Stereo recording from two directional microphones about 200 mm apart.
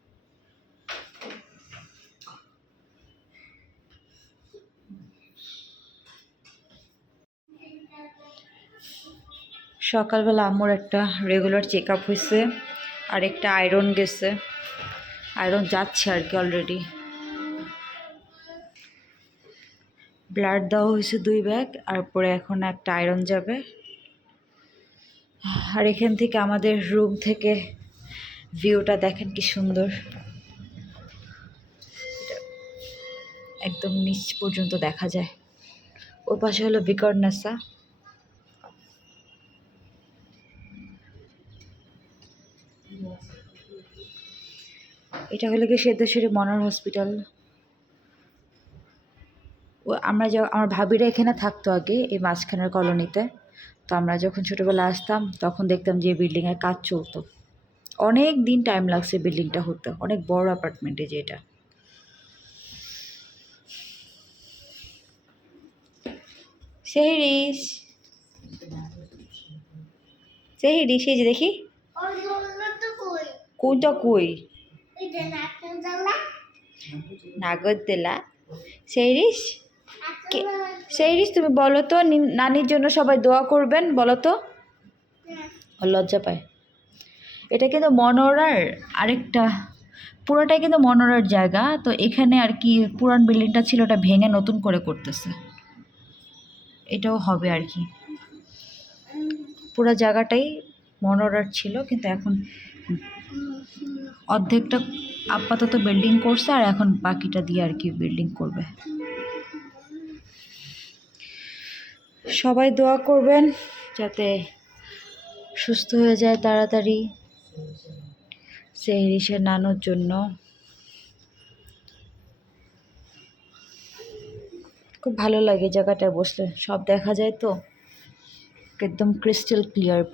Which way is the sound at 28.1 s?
Centre (ahead or behind).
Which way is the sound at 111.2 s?
5° right (ahead or behind).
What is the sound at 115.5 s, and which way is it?
Speech, centre (ahead or behind).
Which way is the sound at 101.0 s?
5° left (ahead or behind).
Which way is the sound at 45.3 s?
5° right (ahead or behind).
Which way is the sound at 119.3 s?
15° left (ahead or behind).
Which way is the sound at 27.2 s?
15° right (ahead or behind).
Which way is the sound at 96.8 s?
Centre (ahead or behind).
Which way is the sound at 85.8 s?
15° right (ahead or behind).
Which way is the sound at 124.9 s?
Centre (ahead or behind).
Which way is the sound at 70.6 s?
Centre (ahead or behind).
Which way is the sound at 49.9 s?
5° right (ahead or behind).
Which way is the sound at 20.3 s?
Centre (ahead or behind).